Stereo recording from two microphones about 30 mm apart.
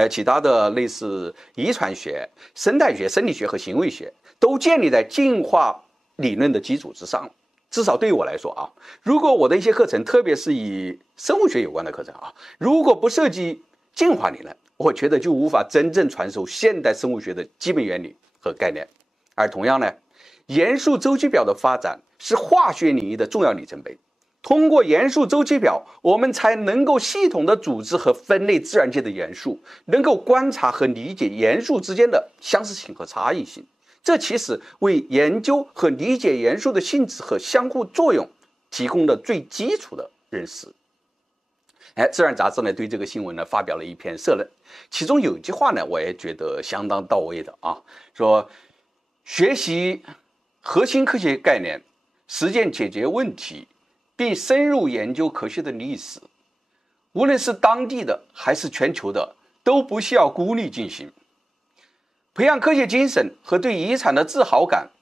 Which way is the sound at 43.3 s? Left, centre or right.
Centre.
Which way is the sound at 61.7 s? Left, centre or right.
Centre.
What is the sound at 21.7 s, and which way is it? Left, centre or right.
Speech, centre.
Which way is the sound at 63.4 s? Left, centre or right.
Centre.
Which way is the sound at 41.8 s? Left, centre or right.
Centre.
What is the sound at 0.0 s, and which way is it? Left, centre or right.
Speech, centre.